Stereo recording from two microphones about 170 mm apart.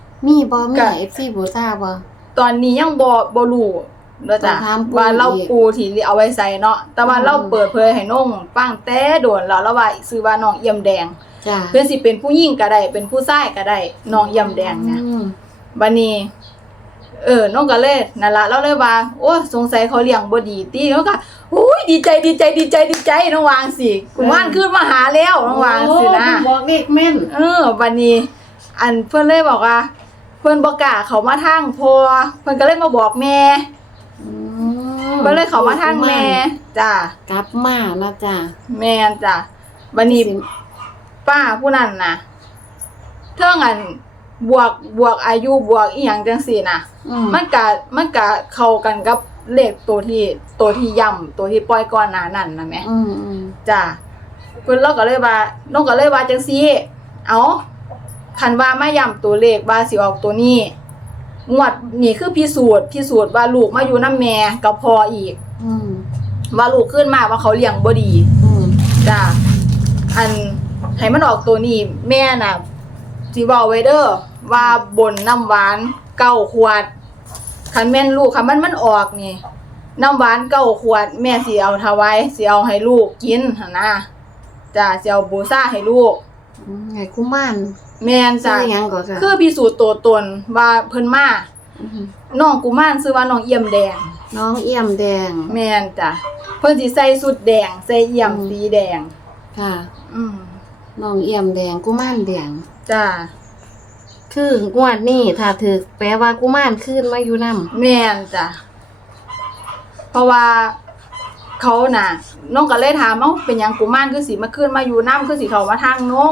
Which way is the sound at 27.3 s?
5° right (ahead or behind).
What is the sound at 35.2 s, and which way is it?
A woman's voice, 5° right (ahead or behind).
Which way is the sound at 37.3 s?
30° left (ahead or behind).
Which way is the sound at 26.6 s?
40° left (ahead or behind).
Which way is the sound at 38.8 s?
5° right (ahead or behind).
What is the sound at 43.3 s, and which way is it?
A woman's voice, centre (ahead or behind).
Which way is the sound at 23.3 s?
5° right (ahead or behind).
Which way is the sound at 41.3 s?
Centre (ahead or behind).